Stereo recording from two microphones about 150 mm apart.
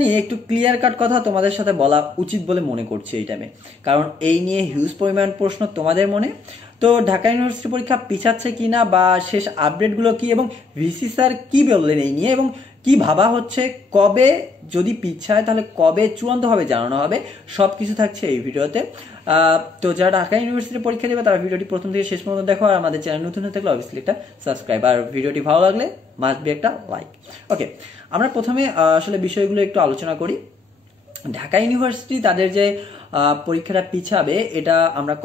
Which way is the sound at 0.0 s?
35° right (ahead or behind).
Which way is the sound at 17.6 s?
30° right (ahead or behind).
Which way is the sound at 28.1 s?
30° right (ahead or behind).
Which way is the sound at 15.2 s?
30° right (ahead or behind).